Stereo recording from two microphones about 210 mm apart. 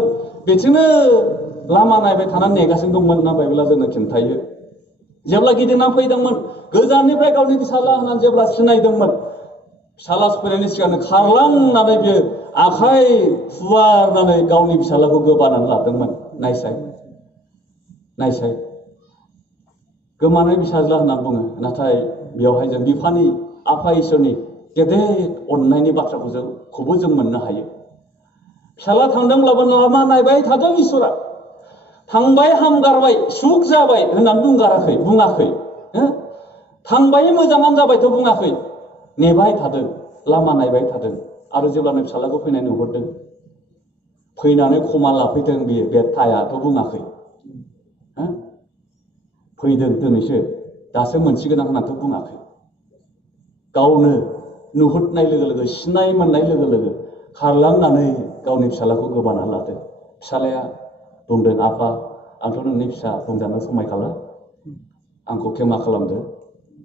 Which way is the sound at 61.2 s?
50° left (ahead or behind).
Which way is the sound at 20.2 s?
50° left (ahead or behind).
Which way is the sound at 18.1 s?
50° left (ahead or behind).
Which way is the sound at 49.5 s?
50° left (ahead or behind).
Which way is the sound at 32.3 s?
50° left (ahead or behind).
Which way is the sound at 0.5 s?
50° left (ahead or behind).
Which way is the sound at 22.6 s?
50° left (ahead or behind).